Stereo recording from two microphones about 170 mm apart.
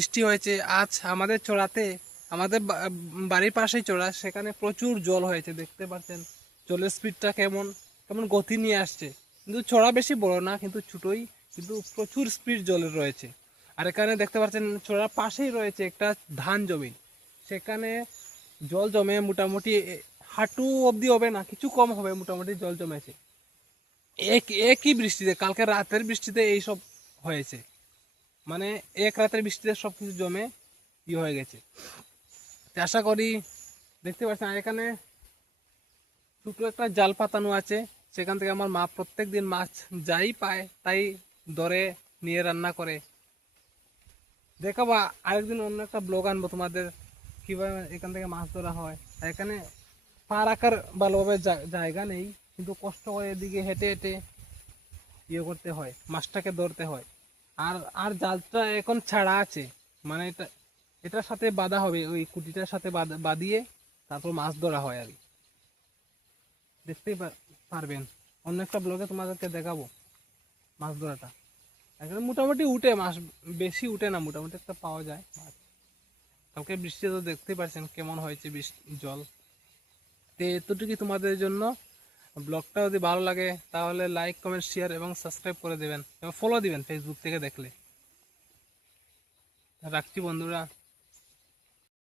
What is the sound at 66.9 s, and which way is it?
Speech, 10° right (ahead or behind).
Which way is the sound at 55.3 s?
20° right (ahead or behind).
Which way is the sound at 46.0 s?
15° right (ahead or behind).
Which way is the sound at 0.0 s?
Centre (ahead or behind).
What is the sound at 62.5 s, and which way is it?
Speech, 10° right (ahead or behind).